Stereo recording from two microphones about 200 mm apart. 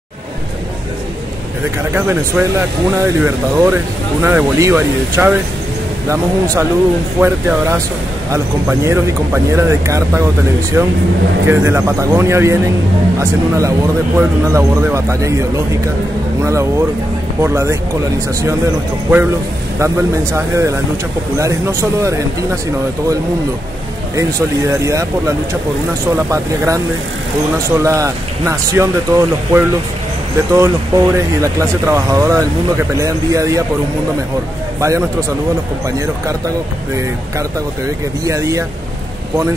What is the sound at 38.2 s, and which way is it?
Speech, 15° right (ahead or behind).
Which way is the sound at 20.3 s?
15° right (ahead or behind).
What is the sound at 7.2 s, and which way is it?
Speech, 10° right (ahead or behind).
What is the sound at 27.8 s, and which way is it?
Speech, 15° right (ahead or behind).